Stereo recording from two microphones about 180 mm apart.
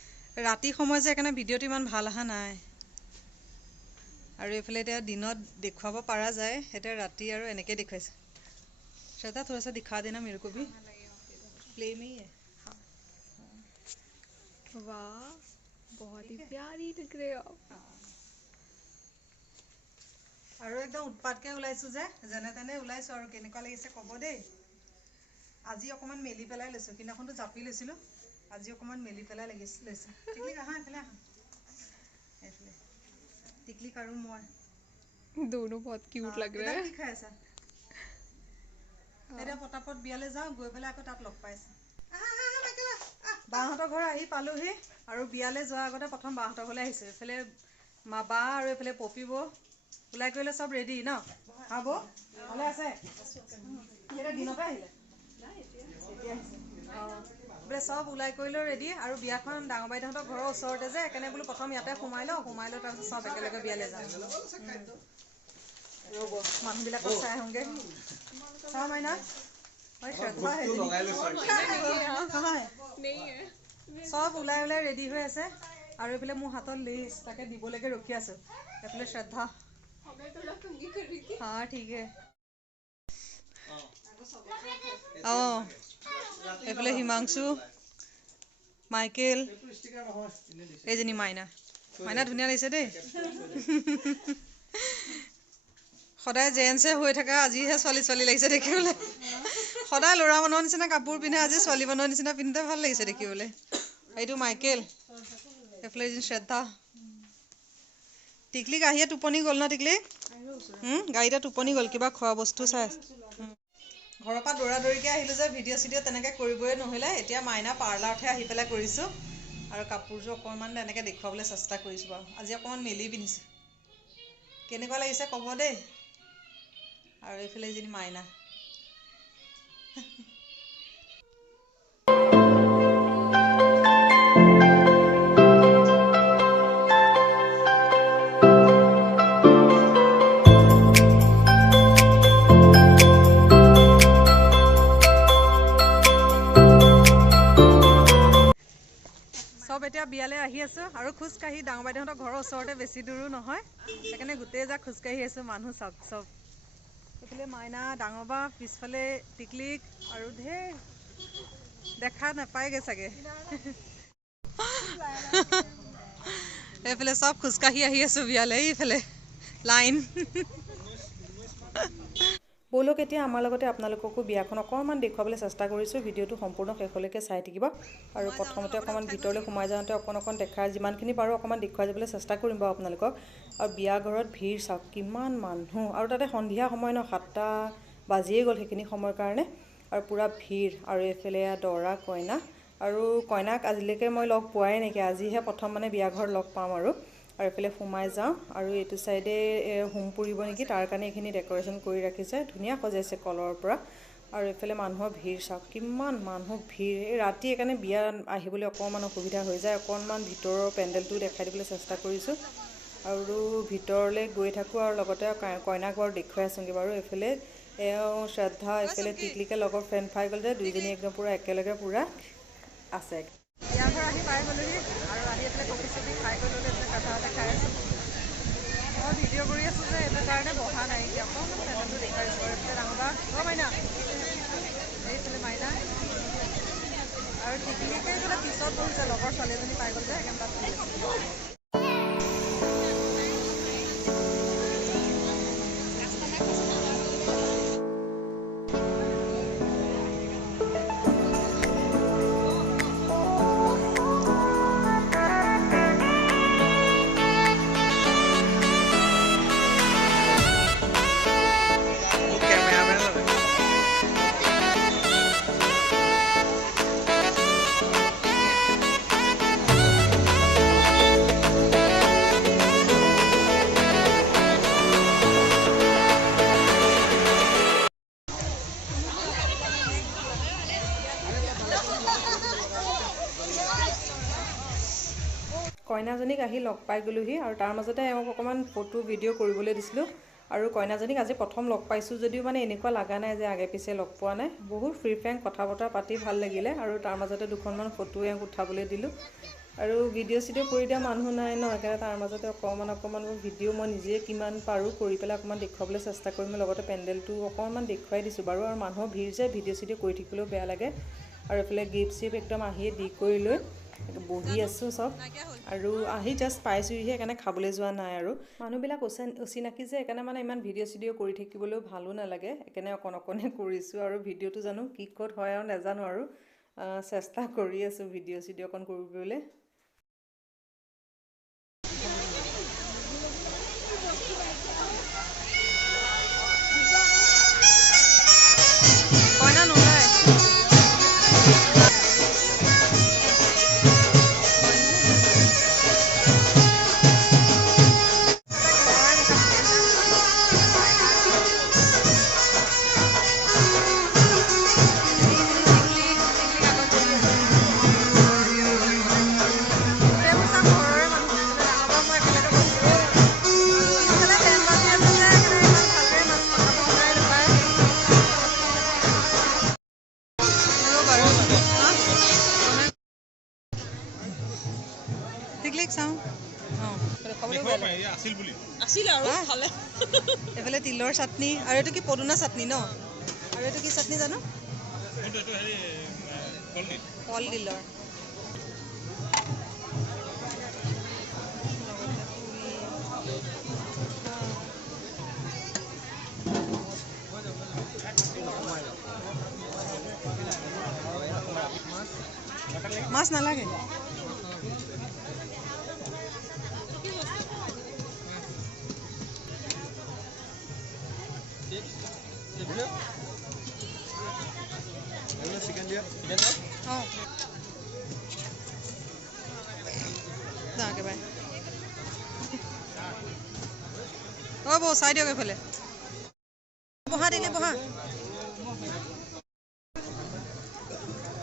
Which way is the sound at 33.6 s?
5° left (ahead or behind).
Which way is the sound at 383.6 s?
15° right (ahead or behind).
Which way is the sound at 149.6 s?
5° right (ahead or behind).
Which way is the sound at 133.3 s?
Centre (ahead or behind).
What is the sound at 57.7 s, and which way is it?
A woman's voice, 15° left (ahead or behind).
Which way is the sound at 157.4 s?
10° right (ahead or behind).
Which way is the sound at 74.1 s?
15° left (ahead or behind).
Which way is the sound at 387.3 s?
Centre (ahead or behind).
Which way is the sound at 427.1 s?
Centre (ahead or behind).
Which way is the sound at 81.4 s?
10° left (ahead or behind).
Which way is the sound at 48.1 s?
5° left (ahead or behind).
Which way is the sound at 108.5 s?
5° left (ahead or behind).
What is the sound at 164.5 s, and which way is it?
Speech, centre (ahead or behind).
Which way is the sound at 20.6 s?
5° right (ahead or behind).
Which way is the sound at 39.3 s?
5° left (ahead or behind).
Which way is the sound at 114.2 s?
20° left (ahead or behind).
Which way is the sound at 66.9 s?
15° left (ahead or behind).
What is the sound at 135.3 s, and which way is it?
Music, centre (ahead or behind).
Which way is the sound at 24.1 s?
Centre (ahead or behind).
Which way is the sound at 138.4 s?
Centre (ahead or behind).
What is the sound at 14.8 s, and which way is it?
Speech, 10° left (ahead or behind).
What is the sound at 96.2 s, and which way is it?
Speech, 10° left (ahead or behind).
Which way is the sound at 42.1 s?
50° left (ahead or behind).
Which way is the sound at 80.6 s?
20° left (ahead or behind).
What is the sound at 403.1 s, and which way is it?
Speech, 20° left (ahead or behind).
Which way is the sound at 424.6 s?
Centre (ahead or behind).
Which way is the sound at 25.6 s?
5° left (ahead or behind).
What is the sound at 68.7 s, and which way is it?
A woman's voice, 15° left (ahead or behind).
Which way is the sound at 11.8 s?
50° right (ahead or behind).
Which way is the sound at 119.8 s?
10° left (ahead or behind).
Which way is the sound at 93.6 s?
5° left (ahead or behind).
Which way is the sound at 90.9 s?
10° left (ahead or behind).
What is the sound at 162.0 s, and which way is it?
Speech, 5° right (ahead or behind).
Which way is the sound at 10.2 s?
10° right (ahead or behind).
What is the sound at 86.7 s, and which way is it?
Speech, centre (ahead or behind).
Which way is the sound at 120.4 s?
5° right (ahead or behind).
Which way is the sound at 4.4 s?
5° left (ahead or behind).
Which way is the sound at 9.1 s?
10° left (ahead or behind).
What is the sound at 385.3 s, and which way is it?
Speech, 65° left (ahead or behind).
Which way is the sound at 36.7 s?
5° left (ahead or behind).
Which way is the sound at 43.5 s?
20° left (ahead or behind).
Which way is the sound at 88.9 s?
10° left (ahead or behind).